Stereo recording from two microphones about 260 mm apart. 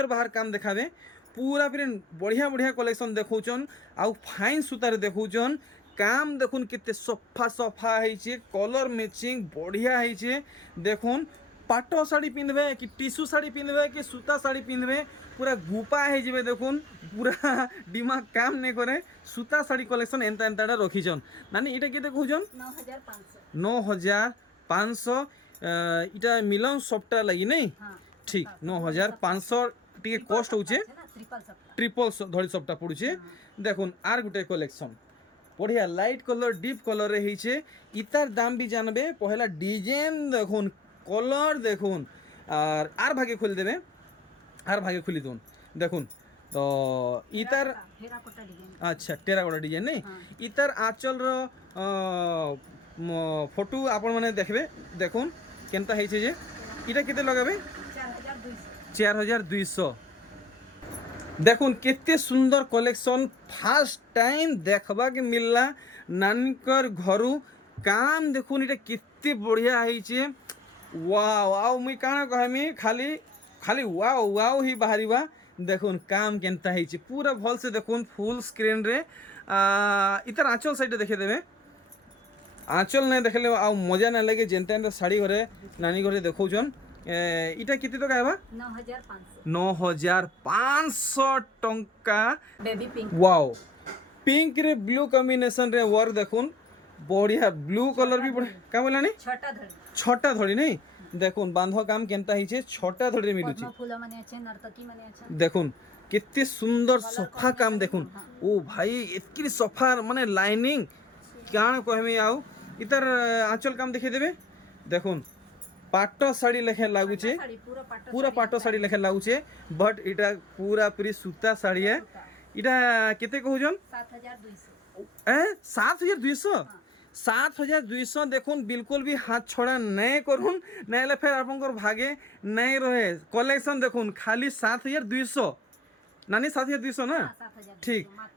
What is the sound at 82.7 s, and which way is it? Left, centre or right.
Speech, centre.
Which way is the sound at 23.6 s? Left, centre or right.
Centre.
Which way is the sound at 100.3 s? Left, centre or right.
Centre.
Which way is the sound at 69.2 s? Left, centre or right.
Centre.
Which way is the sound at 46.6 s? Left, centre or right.
Centre.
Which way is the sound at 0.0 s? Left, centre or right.
Centre.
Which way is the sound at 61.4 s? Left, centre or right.
Centre.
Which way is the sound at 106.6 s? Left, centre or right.
Centre.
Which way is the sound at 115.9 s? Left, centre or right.
Centre.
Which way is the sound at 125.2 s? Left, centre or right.
Centre.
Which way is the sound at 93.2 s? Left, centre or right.
Centre.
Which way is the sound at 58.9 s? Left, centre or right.
Centre.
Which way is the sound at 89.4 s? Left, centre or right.
Centre.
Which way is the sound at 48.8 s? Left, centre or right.
Centre.